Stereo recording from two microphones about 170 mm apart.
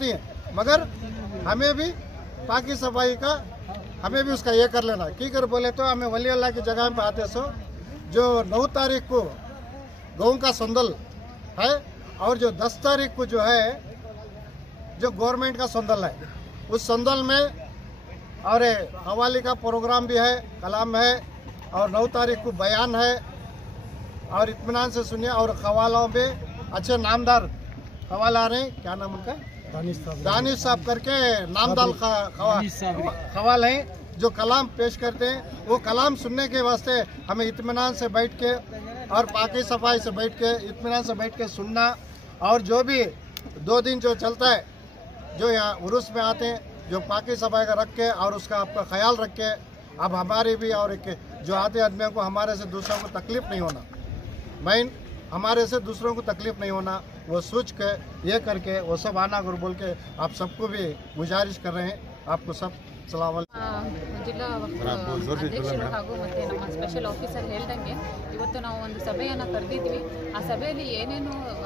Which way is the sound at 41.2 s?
30° right (ahead or behind).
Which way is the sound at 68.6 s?
25° right (ahead or behind).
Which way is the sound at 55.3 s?
Centre (ahead or behind).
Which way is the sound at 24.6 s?
Centre (ahead or behind).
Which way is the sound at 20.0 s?
20° right (ahead or behind).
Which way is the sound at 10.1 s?
Centre (ahead or behind).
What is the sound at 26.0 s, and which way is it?
Speech, 20° right (ahead or behind).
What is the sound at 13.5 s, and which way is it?
Speech, 25° right (ahead or behind).